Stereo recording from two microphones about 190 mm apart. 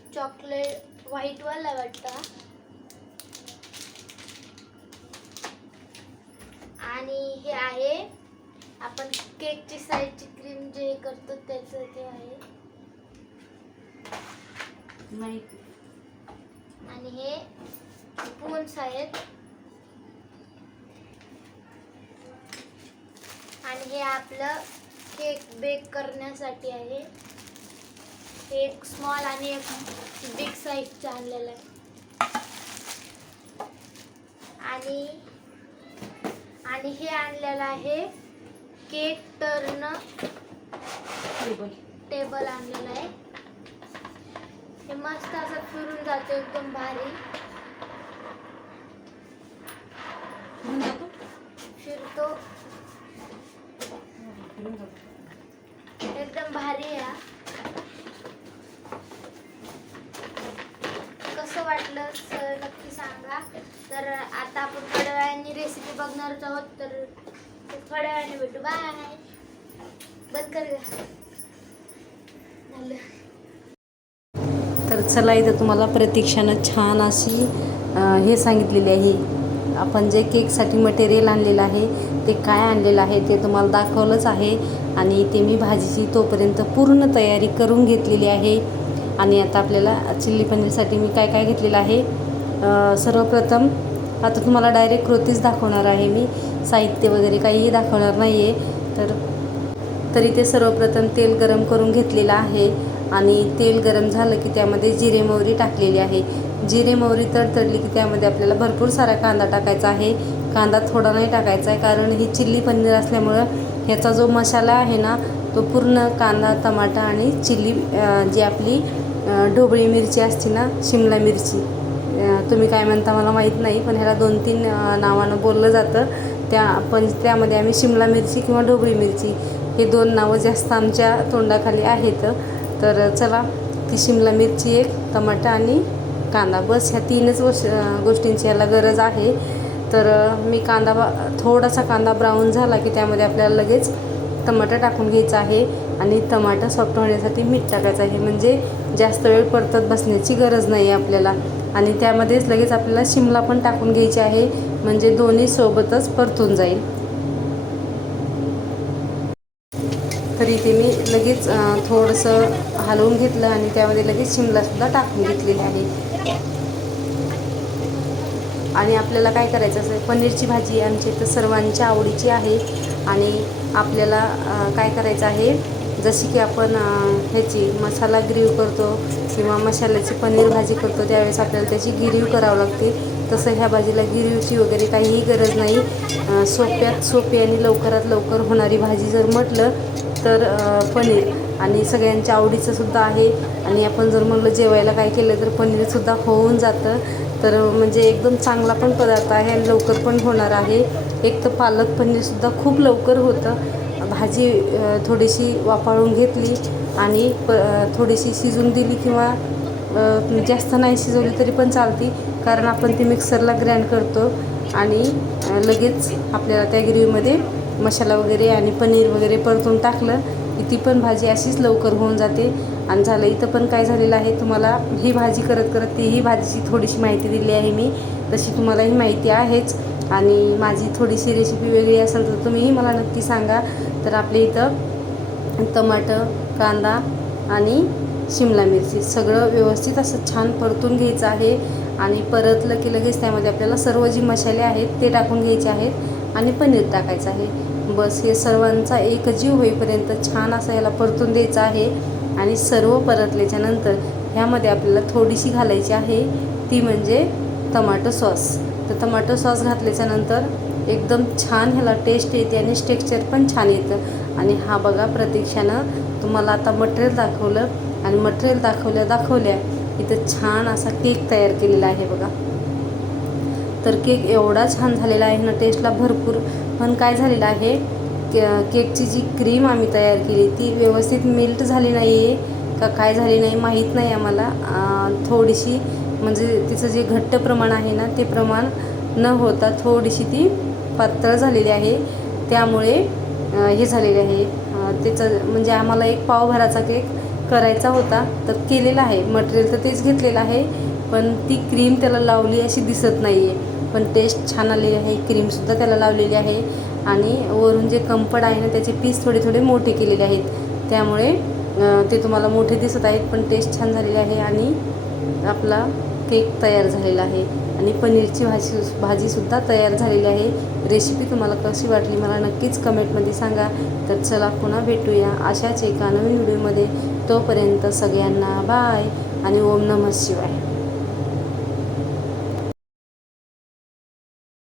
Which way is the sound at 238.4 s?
20° left (ahead or behind).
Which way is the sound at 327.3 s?
20° left (ahead or behind).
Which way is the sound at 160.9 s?
Centre (ahead or behind).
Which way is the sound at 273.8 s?
15° left (ahead or behind).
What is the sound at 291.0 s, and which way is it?
A woman's voice, 15° left (ahead or behind).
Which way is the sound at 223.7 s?
20° left (ahead or behind).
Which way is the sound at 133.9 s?
20° left (ahead or behind).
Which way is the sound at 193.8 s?
15° left (ahead or behind).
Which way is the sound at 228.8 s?
20° left (ahead or behind).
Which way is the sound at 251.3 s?
20° left (ahead or behind).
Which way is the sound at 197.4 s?
20° left (ahead or behind).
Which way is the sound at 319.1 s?
20° left (ahead or behind).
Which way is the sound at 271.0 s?
15° left (ahead or behind).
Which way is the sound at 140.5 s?
20° left (ahead or behind).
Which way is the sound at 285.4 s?
15° left (ahead or behind).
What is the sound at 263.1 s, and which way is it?
A woman's voice, 15° left (ahead or behind).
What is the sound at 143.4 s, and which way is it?
A woman's voice, 20° left (ahead or behind).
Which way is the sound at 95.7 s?
25° left (ahead or behind).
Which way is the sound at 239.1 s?
20° left (ahead or behind).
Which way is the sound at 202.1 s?
15° left (ahead or behind).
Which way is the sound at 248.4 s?
15° left (ahead or behind).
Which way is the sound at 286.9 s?
15° left (ahead or behind).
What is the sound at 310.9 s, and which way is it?
A woman's voice, 15° left (ahead or behind).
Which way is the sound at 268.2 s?
20° left (ahead or behind).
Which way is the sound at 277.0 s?
15° left (ahead or behind).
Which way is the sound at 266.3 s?
15° left (ahead or behind).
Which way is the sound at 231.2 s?
15° left (ahead or behind).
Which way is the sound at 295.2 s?
15° left (ahead or behind).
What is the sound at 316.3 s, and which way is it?
A woman's voice, 20° left (ahead or behind).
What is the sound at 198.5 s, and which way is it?
Speech, centre (ahead or behind).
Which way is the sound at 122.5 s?
15° left (ahead or behind).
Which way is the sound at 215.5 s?
Centre (ahead or behind).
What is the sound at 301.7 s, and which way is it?
A woman's voice, 15° left (ahead or behind).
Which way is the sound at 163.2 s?
15° left (ahead or behind).